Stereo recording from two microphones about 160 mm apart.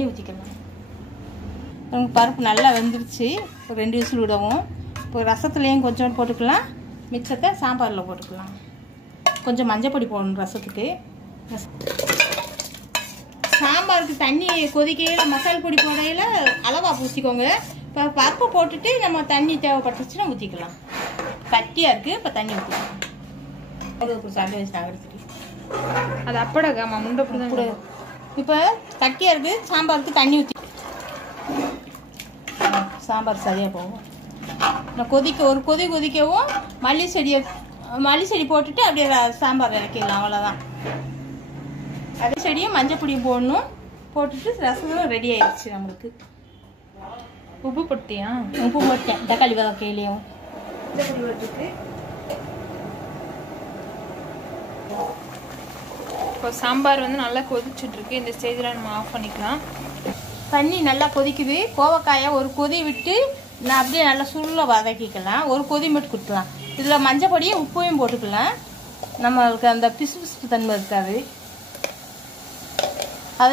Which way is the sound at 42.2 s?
35° left (ahead or behind).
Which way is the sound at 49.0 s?
40° left (ahead or behind).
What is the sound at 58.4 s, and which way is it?
A woman's voice, centre (ahead or behind).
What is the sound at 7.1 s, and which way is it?
A woman's voice, 55° left (ahead or behind).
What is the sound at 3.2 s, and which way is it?
Dishes, 45° left (ahead or behind).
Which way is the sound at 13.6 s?
40° left (ahead or behind).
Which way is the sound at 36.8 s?
40° left (ahead or behind).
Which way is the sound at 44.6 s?
35° left (ahead or behind).